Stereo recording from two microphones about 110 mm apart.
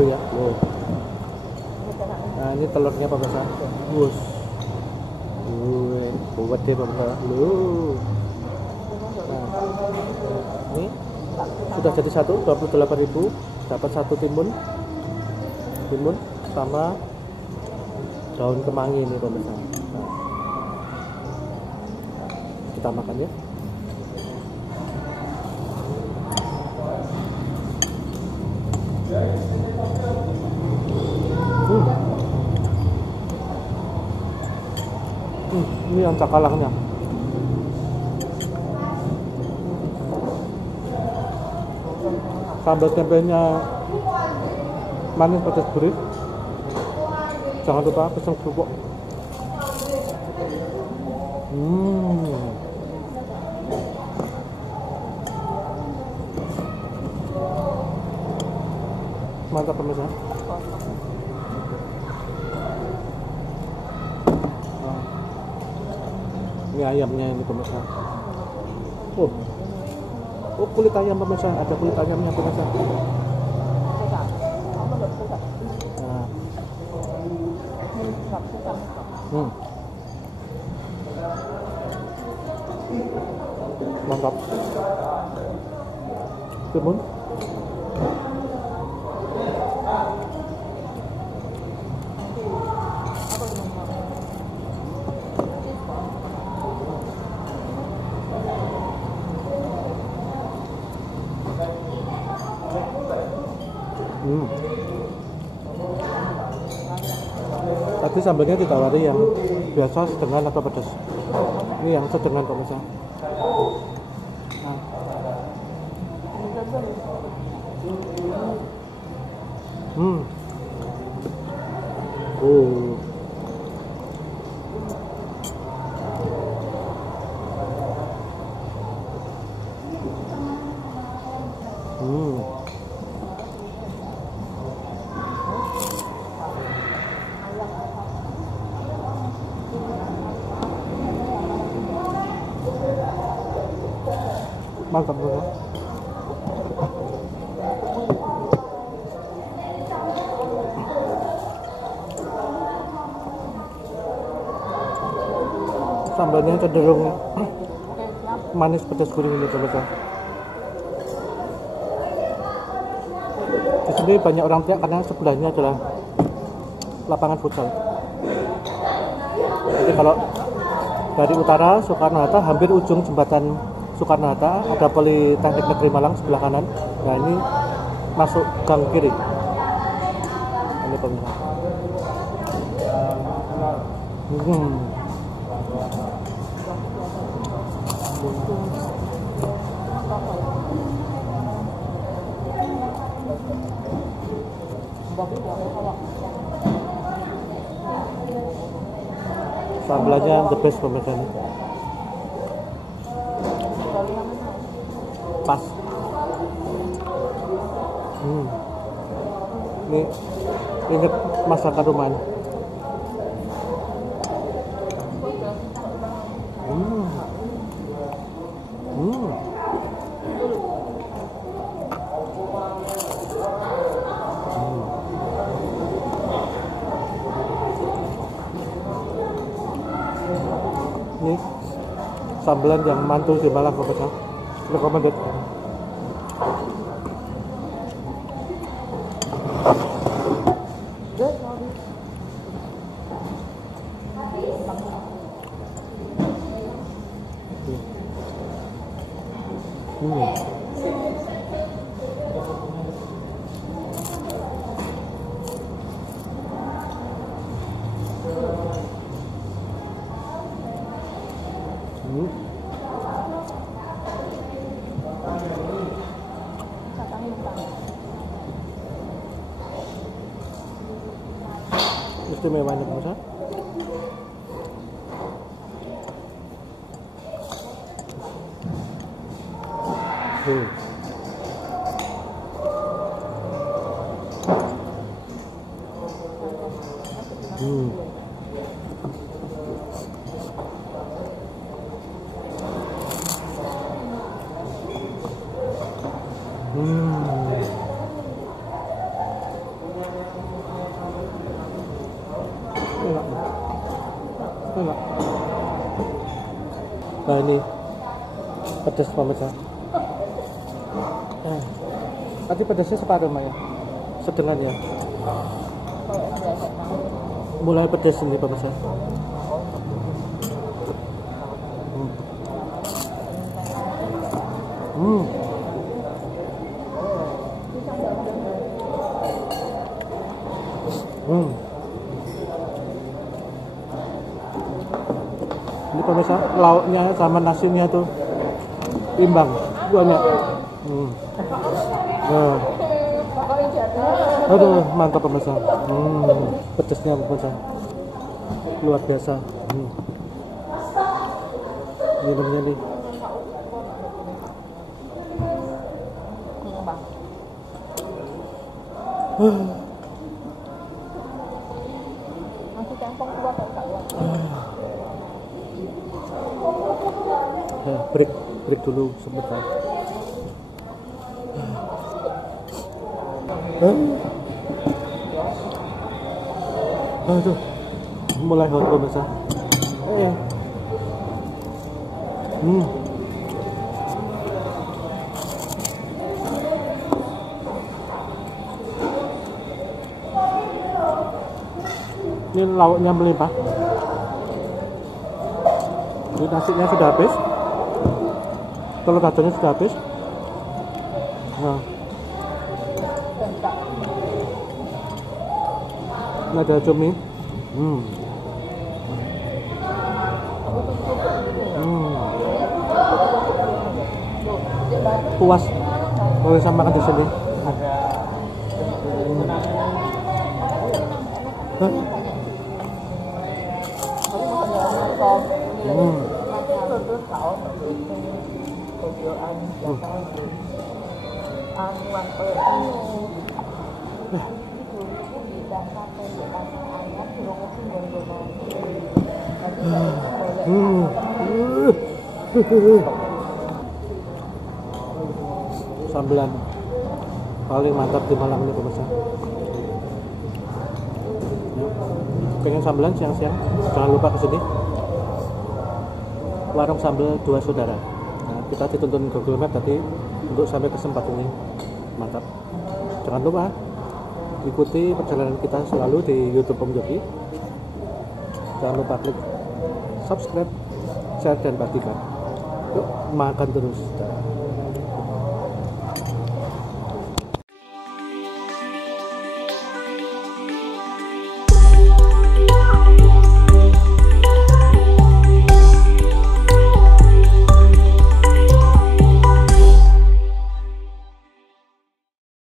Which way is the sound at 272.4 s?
40° left (ahead or behind).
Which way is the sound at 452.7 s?
35° left (ahead or behind).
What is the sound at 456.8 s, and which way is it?
A man's voice, 35° left (ahead or behind).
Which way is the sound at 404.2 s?
40° right (ahead or behind).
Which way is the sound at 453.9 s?
40° left (ahead or behind).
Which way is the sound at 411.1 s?
45° right (ahead or behind).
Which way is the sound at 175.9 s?
35° left (ahead or behind).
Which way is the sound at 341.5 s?
40° right (ahead or behind).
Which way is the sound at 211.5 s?
35° left (ahead or behind).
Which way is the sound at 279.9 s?
40° right (ahead or behind).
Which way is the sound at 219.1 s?
40° right (ahead or behind).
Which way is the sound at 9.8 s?
40° right (ahead or behind).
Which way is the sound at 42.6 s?
35° left (ahead or behind).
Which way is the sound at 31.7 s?
35° right (ahead or behind).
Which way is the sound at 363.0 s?
40° right (ahead or behind).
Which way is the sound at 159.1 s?
45° right (ahead or behind).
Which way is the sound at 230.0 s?
40° right (ahead or behind).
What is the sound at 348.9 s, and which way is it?
Speech, 35° left (ahead or behind).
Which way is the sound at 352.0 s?
45° right (ahead or behind).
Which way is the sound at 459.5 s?
35° left (ahead or behind).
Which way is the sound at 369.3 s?
45° right (ahead or behind).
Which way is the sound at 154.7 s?
40° right (ahead or behind).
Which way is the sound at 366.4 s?
40° right (ahead or behind).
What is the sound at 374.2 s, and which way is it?
Music, 40° right (ahead or behind).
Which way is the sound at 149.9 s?
40° right (ahead or behind).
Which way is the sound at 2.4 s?
35° left (ahead or behind).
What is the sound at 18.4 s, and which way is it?
A man's voice, 30° left (ahead or behind).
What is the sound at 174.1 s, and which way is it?
A man's voice, 35° left (ahead or behind).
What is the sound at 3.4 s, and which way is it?
Speech, 40° right (ahead or behind).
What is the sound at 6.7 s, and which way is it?
Speech, 40° left (ahead or behind).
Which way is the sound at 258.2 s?
35° right (ahead or behind).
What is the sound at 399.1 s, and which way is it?
Speech, 30° left (ahead or behind).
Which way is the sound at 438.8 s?
40° right (ahead or behind).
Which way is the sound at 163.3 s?
40° right (ahead or behind).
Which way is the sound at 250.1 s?
35° right (ahead or behind).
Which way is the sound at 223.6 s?
40° right (ahead or behind).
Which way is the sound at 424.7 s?
40° right (ahead or behind).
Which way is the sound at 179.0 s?
40° right (ahead or behind).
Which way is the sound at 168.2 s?
40° right (ahead or behind).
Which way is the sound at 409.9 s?
40° right (ahead or behind).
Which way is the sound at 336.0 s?
40° left (ahead or behind).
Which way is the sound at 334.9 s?
35° right (ahead or behind).